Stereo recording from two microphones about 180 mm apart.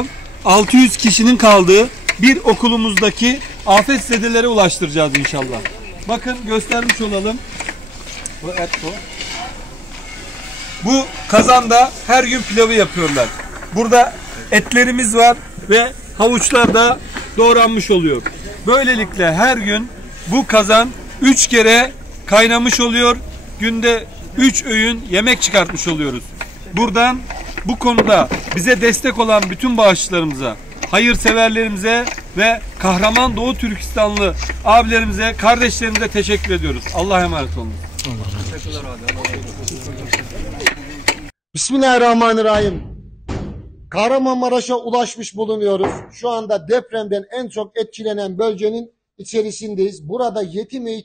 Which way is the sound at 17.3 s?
45° left (ahead or behind).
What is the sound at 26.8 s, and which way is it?
Speech, 15° right (ahead or behind).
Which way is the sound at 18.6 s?
25° left (ahead or behind).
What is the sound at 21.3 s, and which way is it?
Speech, centre (ahead or behind).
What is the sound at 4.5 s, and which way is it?
A man's voice, 40° right (ahead or behind).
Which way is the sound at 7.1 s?
25° left (ahead or behind).